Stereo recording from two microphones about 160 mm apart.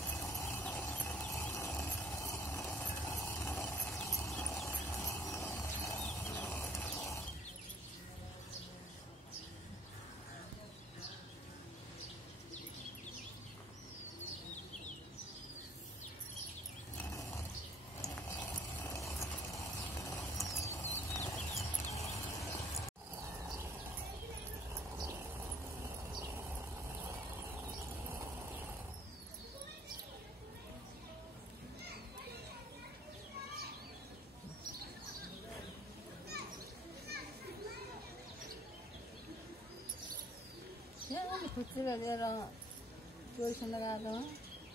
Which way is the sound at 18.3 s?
15° left (ahead or behind).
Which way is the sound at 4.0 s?
20° left (ahead or behind).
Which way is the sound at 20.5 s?
15° left (ahead or behind).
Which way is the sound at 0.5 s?
10° left (ahead or behind).